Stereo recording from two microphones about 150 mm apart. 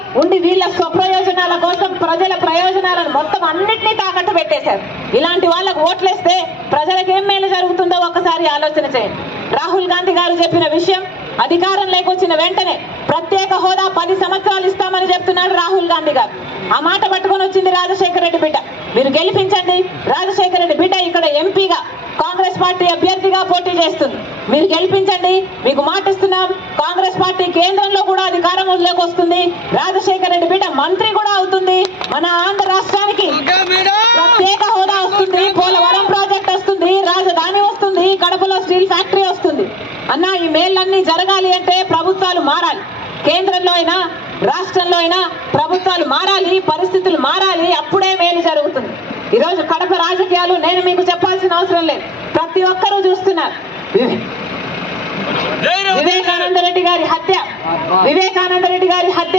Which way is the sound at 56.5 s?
20° right (ahead or behind).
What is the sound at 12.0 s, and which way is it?
A man's voice, 15° left (ahead or behind).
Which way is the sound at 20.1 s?
15° left (ahead or behind).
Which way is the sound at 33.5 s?
90° left.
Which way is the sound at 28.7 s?
15° left (ahead or behind).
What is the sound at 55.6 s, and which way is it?
A man's voice, 5° left (ahead or behind).